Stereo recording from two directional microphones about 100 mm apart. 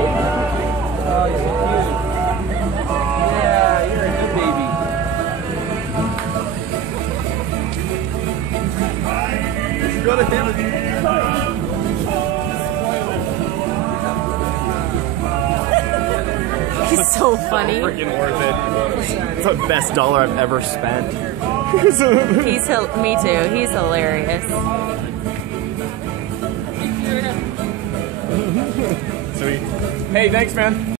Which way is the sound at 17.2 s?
25° right (ahead or behind).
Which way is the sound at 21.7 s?
40° right (ahead or behind).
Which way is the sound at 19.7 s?
45° right (ahead or behind).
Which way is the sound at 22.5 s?
20° right (ahead or behind).